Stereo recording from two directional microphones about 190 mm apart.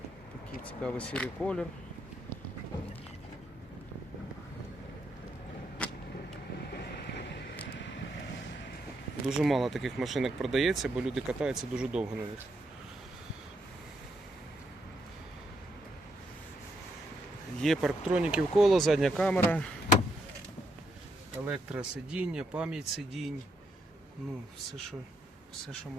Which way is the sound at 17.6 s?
Centre (ahead or behind).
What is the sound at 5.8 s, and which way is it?
Vehicle, 5° left (ahead or behind).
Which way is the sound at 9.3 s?
Centre (ahead or behind).